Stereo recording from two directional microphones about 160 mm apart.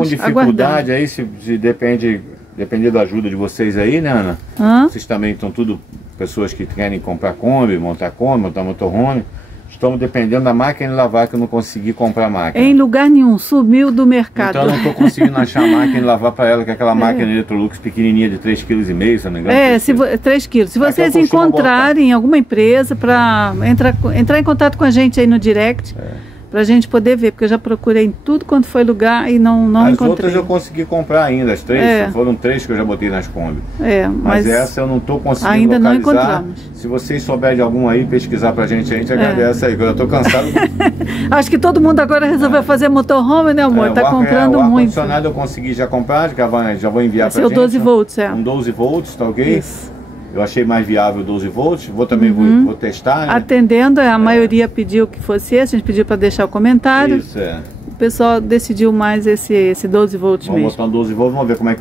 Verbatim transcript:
dificuldade aí, se, se depende, depende da ajuda de vocês aí, né, Ana? Hã? Vocês também estão tudo pessoas que querem comprar Kombi, montar Kombi, montar motorhome. Estamos dependendo da máquina de lavar, que eu não consegui comprar máquina. Em lugar nenhum, sumiu do mercado. Então eu não estou conseguindo achar a máquina de lavar para ela, que é aquela máquina é. Electrolux pequenininha de três vírgula cinco quilos, se não me engano. É, se três quilos. Se vocês encontrarem botar. alguma empresa, para entrar, entrar em contato com a gente aí no direct, é. para a gente poder ver, porque eu já procurei em tudo quanto foi lugar e não, não as encontrei. As outras eu consegui comprar ainda, as três, é. foram três que eu já botei nas Kombi. É, mas, mas essa eu não estou conseguindo ainda localizar. Não encontramos. Se vocês souberem de algum aí, pesquisar pra gente, a gente agradece é. aí, que eu já estou cansado. Acho que todo mundo agora resolveu é. fazer motorhome, né, amor? É, tá ar, comprando é, o muito. O ar-condicionado eu consegui já comprar, já vou, já vou enviar Esse pra é gente. doze volts, é. Um doze volts, tá ok? Isso. Eu achei mais viável doze volts, vou também uhum. vou, vou testar, né? Atendendo, a é. maioria pediu que fosse esse, a gente pediu para deixar o comentário. Isso, é. O pessoal decidiu mais esse, esse doze volts mesmo. Vamos botar um doze volts, vamos ver como é que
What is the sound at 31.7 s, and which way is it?
A woman's voice, centre (ahead or behind).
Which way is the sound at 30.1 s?
20° left (ahead or behind).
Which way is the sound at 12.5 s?
10° right (ahead or behind).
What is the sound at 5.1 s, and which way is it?
Speech, 15° left (ahead or behind).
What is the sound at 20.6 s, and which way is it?
A woman's voice, centre (ahead or behind).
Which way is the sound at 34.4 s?
15° left (ahead or behind).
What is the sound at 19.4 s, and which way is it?
Speech, centre (ahead or behind).